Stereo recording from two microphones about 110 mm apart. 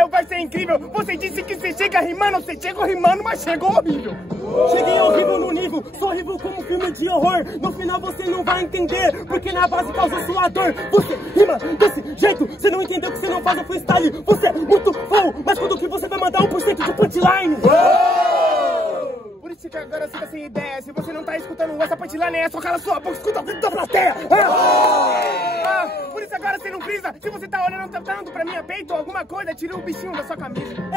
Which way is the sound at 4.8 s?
30° left (ahead or behind).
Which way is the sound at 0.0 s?
Centre (ahead or behind).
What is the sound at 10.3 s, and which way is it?
Speech, 25° left (ahead or behind).